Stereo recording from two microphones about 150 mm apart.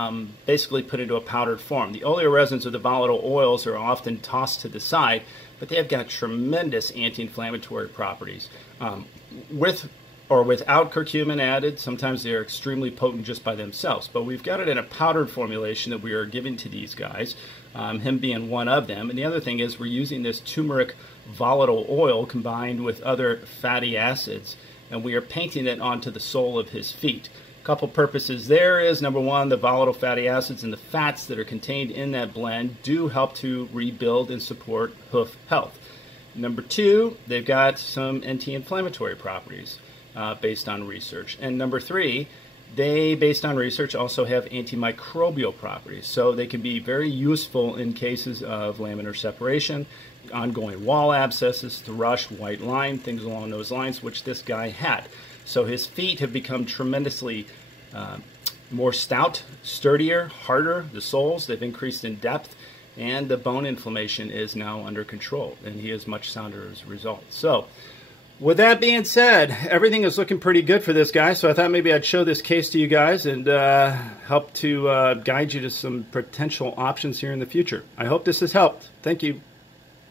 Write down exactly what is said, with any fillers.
um, basically put into a powdered form. The oleoresins or the volatile oils are often tossed to the side, but they have got tremendous anti-inflammatory properties. Um, with or without curcumin added, sometimes they are extremely potent just by themselves. But we've got it in a powdered formulation that we are giving to these guys, um, him being one of them. And the other thing is we're using this turmeric volatile oil combined with other fatty acids, and we are painting it onto the sole of his feet. A couple purposes there is, number one, the volatile fatty acids and the fats that are contained in that blend do help to rebuild and support hoof health. Number two, they've got some anti-inflammatory properties uh, based on research. And number three, they, based on research, also have antimicrobial properties. So they can be very useful in cases of laminar separation, ongoing wall abscesses, thrush, white line, things along those lines, which this guy had. So his feet have become tremendously uh, more stout, sturdier, harder, the soles, they've increased in depth, and the bone inflammation is now under control, and he is much sounder as a result. So, with that being said, everything is looking pretty good for this guy, so I thought maybe I'd show this case to you guys and uh, help to uh, guide you to some potential options here in the future. I hope this has helped. Thank you.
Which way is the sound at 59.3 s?
45° left (ahead or behind).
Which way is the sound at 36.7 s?
15° left (ahead or behind).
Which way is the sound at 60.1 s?
15° left (ahead or behind).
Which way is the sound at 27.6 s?
15° left (ahead or behind).